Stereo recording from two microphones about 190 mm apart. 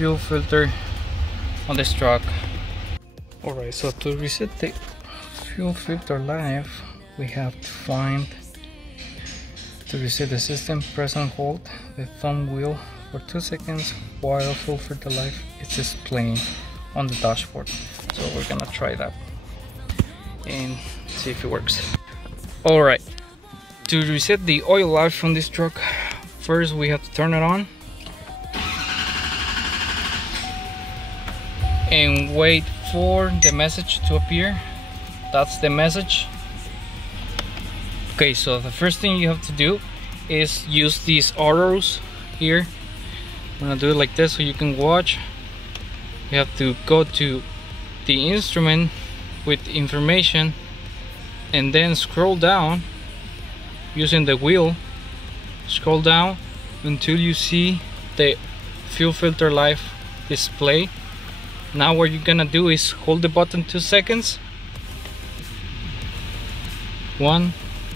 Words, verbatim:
fuel filter on this truck. Alright, so to reset the fuel filter life, we have to find, to reset the system, press and hold the thumb wheel for two seconds while fuel filter life is displaying on the dashboard. So we're gonna try that and see if it works. Alright, to reset the oil life from this truck, first we have to turn it on and wait for the message to appear. That's the message. Okay, so the first thing you have to do is use these arrows here. I'm gonna do it like this so you can watch. You have to go to the instrument with information and then scroll down using the wheel. Scroll down until you see the fuel filter life display. Now what you're gonna do is hold the button two seconds. One,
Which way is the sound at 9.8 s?
5° left (ahead or behind).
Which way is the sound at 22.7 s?
5° right (ahead or behind).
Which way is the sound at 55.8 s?
Centre (ahead or behind).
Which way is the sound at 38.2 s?
5° right (ahead or behind).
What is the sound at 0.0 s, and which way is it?
Speech, 5° left (ahead or behind).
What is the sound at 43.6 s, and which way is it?
Speech, centre (ahead or behind).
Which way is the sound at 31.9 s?
Centre (ahead or behind).